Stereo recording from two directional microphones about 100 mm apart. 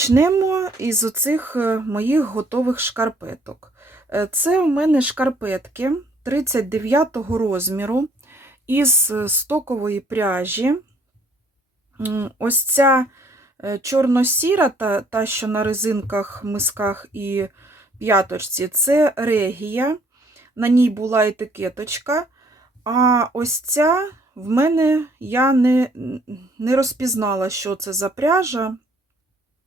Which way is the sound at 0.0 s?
30° right (ahead or behind).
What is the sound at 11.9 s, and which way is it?
Speech, 20° right (ahead or behind).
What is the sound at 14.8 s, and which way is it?
Speech, 20° right (ahead or behind).